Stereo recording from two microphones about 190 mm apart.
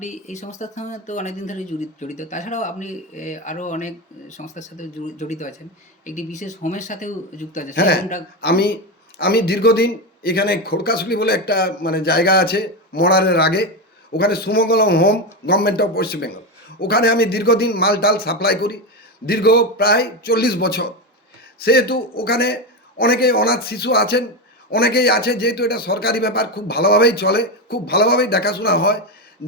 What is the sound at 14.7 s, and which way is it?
A man's voice, 55° left (ahead or behind).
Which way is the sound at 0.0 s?
35° left (ahead or behind).